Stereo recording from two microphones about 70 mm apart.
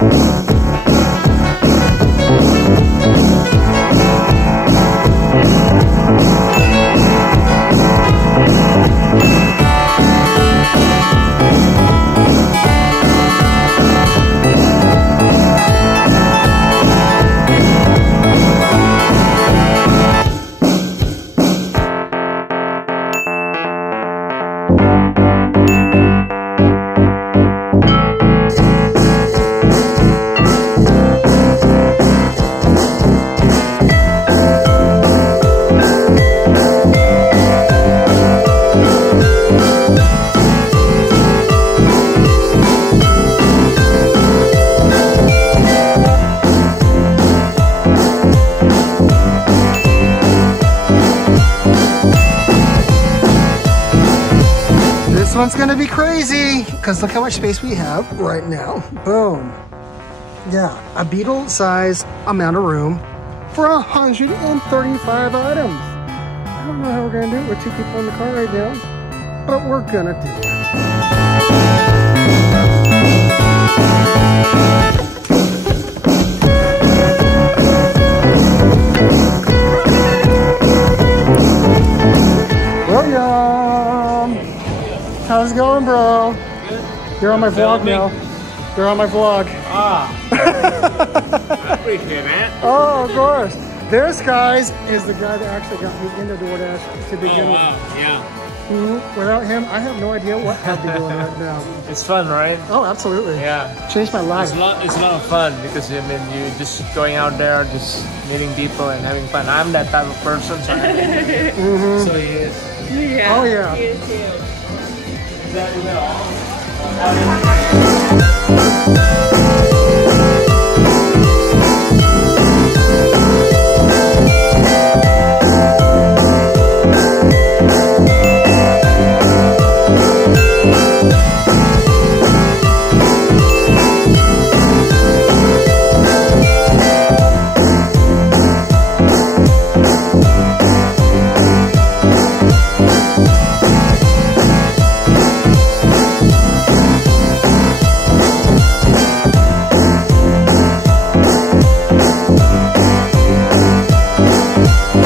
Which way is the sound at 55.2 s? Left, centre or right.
Centre.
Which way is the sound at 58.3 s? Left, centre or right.
Left.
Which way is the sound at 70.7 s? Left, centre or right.
Right.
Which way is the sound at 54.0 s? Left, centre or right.
Right.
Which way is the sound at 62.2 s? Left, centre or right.
Centre.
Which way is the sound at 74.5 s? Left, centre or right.
Right.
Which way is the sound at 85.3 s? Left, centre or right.
Centre.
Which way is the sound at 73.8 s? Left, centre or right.
Right.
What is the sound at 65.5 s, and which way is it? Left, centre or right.
Speech, centre.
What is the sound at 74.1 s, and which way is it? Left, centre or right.
Music, right.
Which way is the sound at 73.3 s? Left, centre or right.
Right.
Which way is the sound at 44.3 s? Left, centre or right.
Right.